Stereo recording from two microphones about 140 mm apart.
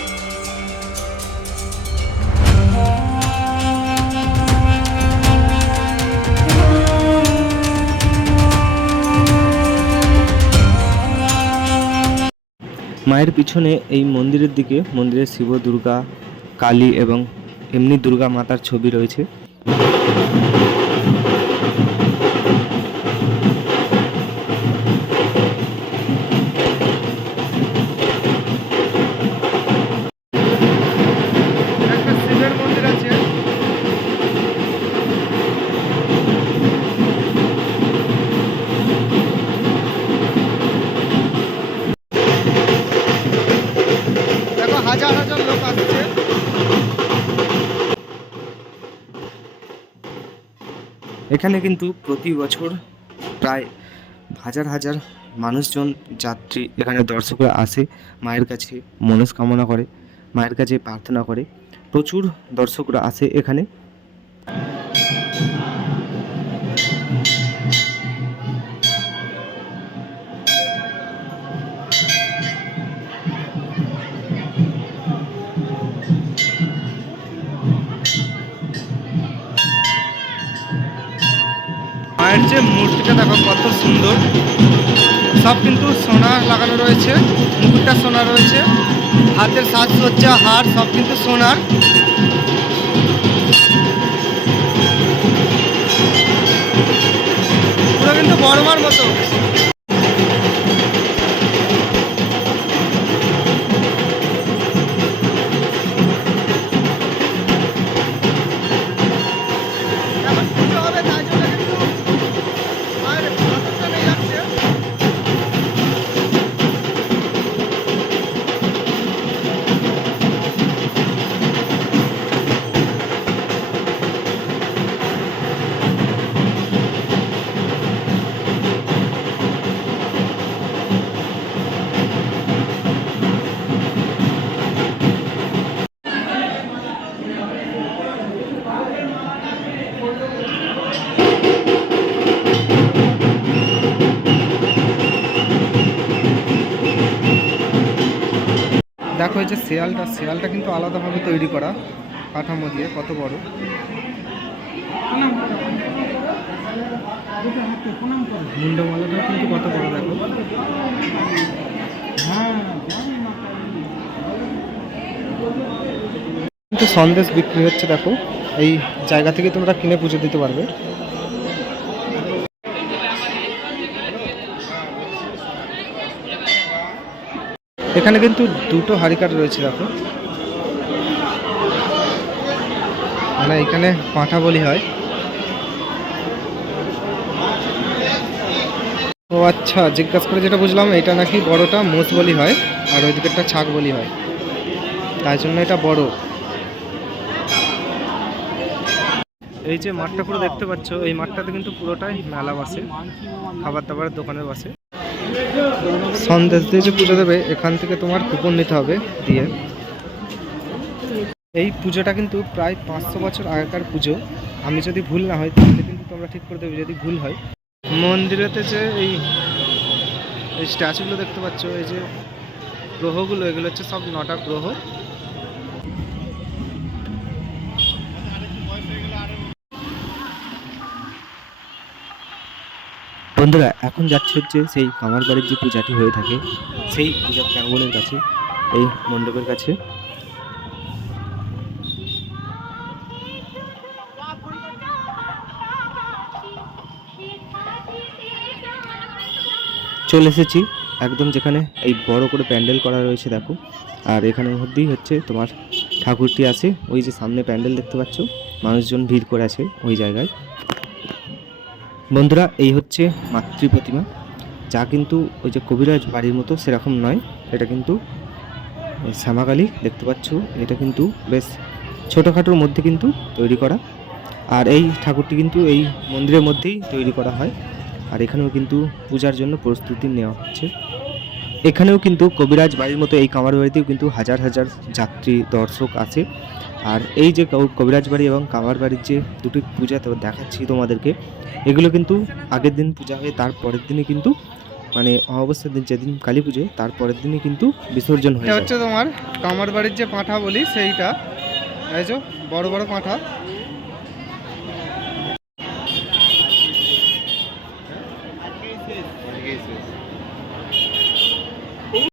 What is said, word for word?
মায়ের পিছনে এই মন্দিরের দিকে মন্দিরে শিব, দুর্গা, কালী এবং এমনি দুর্গা মাতার ছবি রয়েছে। হাজার হাজার লোক আসছে। এখানে কিন্তু প্রতি বছর প্রায় হাজার হাজার মানুষজন যাত্রী এখানে দর্শকরা আসে, মায়ের কাছে মনস্কামনা করে, মায়ের কাছে প্রার্থনা করে। প্রচুর দর্শকরা আসে এখানে। মায়ের যে মূর্তিটা দেখো কত সুন্দর, সব কিন্তু সোনা লাগানো রয়েছে, মুকুটটা সোনা রয়েছে, হাতের সাজসজ্জা, হার সব কিন্তু সোনার। পুরো কিন্তু বড়মার মতো। দেখো এই যে শেয়ালটা, শেয়ালটা কিন্তু আলাদাভাবে তৈরি করা কাঠামো দিয়ে, কত বড়। মুন্ডমালাটাও কিন্তু কত বড় দেখো। কিন্তু সন্দেশ বিক্রি হচ্ছে দেখো, এই জায়গা থেকে তোমরা কিনে পুজো দিতে পারবে। এখানে কিন্তু দুটো হাঁড়ি কাঠ রয়েছে দেখো, মানে এখানে পাঁঠা বলি হয়। ও আচ্ছা, জিজ্ঞাসা করে যেটা বুঝলাম এটা নাকি বড়টা মোষ বলি হয় আর ওই দিকেরটা ছাগ বলি হয়, তাই জন্য এটা বড়। এই যে মাঠটা পুরো দেখতে পাচ্ছ, এই মাঠটাতে কিন্তু পুরোটাই মেলা বসে, খাবার দাবারের দোকানে বসে। সন্দেশ দিয়ে যে পুজো দেবে এখান থেকে তোমার কুপন নিতে হবে দিয়ে। এই পুজোটা কিন্তু প্রায় পাঁচশো বছর আগেকার পুজো, আমি যদি ভুল না হয় তাহলে কিন্তু তোমরা ঠিক করে দেবে যদি ভুল হয়। মন্দিরেতে যে এই এই স্ট্যাচুগুলো দেখতে পাচ্ছ, এই যে গ্রহগুলো, এগুলো হচ্ছে সব নটা গ্রহ। বন্ধুরা এখন যাচ্ছে হচ্ছে সেই কামার বাড়ির যে পূজাটি হয়ে থাকে সেই পূজা প্রাঙ্গণের কাছে, এই মণ্ডপের কাছে। চলে এসেছি একদম যেখানে এই বড় করে প্যান্ডেল করা রয়েছে দেখো, আর এখানের মধ্যেই হচ্ছে তোমার ঠাকুরটি আছে। ওই যে সামনে প্যান্ডেল দেখতে পাচ্ছ, মানুষজন ভিড় করে আছে ওই জায়গায়। বন্ধুরা এই হচ্ছে মাতৃ প্রতিমা, যা কিন্তু ওই যে কবিরাজ বাড়ির মতো সেরকম নয়, এটা কিন্তু শ্যামাকালী দেখতে পাচ্ছ, এটা কিন্তু বেশ ছোটোখাটোর মধ্যে কিন্তু তৈরি করা। আর এই ঠাকুরটি কিন্তু এই মন্দিরের মধ্যেই তৈরি করা হয়, আর এখানেও কিন্তু পূজার জন্য প্রস্তুতি নেওয়া হচ্ছে। এখানেও কিন্তু কবিরাজ বাড়ির মতো এই কামার বাড়িতেও কিন্তু হাজার হাজার যাত্রী দর্শক আছে। আর এই যে কবিরাজ বাড়ি এবং কামার বাড়ির যে দুটি পূজা তো দেখাচ্ছি তোমাদেরকে, এগুলো কিন্তু আগের দিন পূজা হয়ে তারপরের দিনে কিন্তু মানে অমাবস্যার দিন যেদিন কালী পুজো তারপরের দিনে কিন্তু বিসর্জন হয়ে যায়। এটা হচ্ছে তোমার কামার বাড়ির যে পাঁঠা বলি সেইটা, এই যে বড় বড় পাঁঠা।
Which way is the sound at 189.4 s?
10° left (ahead or behind).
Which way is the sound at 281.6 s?
65° right (ahead or behind).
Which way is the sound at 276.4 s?
60° right (ahead or behind).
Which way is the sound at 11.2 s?
Centre (ahead or behind).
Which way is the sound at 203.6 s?
Centre (ahead or behind).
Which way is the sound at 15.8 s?
45° right (ahead or behind).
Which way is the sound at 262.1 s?
70° right (ahead or behind).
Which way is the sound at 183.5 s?
5° left (ahead or behind).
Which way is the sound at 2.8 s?
Centre (ahead or behind).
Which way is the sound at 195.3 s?
10° left (ahead or behind).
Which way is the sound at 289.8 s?
65° right (ahead or behind).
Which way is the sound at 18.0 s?
80° right.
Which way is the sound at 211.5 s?
Centre (ahead or behind).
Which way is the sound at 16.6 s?
75° right (ahead or behind).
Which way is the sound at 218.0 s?
5° right (ahead or behind).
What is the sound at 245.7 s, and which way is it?
Music, 55° left (ahead or behind).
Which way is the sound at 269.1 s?
70° right (ahead or behind).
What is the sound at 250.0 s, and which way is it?
Speech, 70° right (ahead or behind).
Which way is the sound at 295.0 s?
75° right (ahead or behind).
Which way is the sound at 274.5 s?
65° right (ahead or behind).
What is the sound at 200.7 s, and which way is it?
Speech, centre (ahead or behind).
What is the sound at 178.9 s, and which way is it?
Speech, centre (ahead or behind).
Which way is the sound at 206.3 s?
5° right (ahead or behind).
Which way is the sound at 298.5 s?
15° left (ahead or behind).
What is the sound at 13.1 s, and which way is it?
Speech, 55° right (ahead or behind).